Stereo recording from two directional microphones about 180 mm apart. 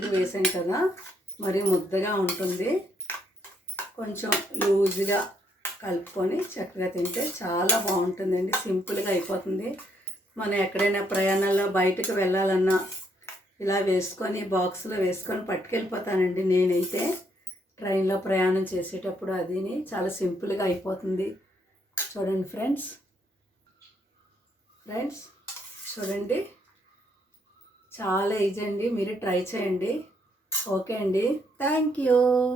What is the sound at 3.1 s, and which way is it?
Dog, 10° left (ahead or behind).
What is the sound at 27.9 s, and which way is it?
A woman's voice, 15° left (ahead or behind).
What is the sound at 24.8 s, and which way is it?
Speech, 15° left (ahead or behind).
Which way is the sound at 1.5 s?
15° left (ahead or behind).